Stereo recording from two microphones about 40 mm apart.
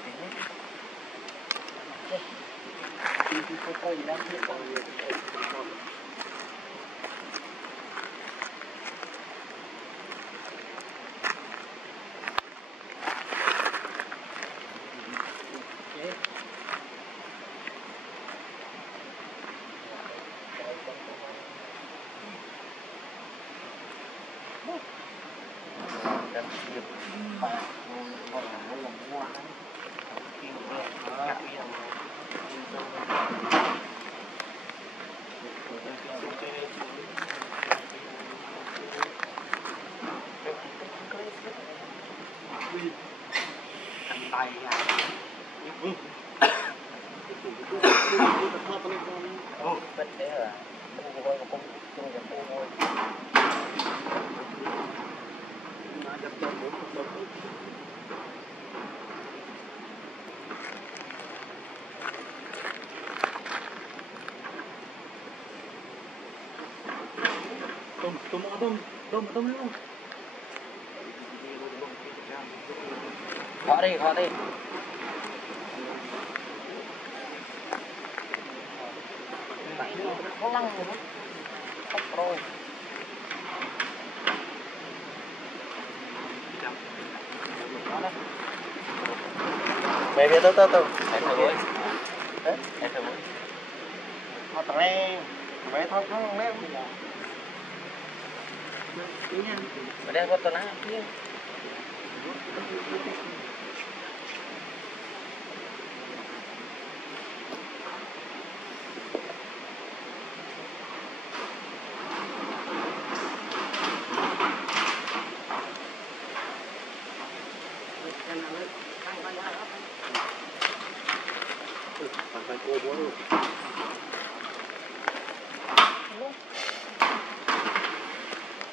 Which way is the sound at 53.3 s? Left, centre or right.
Right.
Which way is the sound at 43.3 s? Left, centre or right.
Right.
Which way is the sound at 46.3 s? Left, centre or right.
Left.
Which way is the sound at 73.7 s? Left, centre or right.
Left.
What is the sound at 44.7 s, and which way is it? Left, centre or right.
Speech, centre.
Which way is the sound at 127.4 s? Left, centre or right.
Right.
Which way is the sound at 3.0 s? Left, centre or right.
Centre.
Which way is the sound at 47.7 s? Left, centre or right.
Left.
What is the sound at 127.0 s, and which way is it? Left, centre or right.
Clip-clop, right.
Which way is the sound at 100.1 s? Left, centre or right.
Centre.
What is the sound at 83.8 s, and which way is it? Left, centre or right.
Tick-tock, right.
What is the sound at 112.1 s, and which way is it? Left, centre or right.
Train, centre.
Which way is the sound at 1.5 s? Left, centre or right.
Right.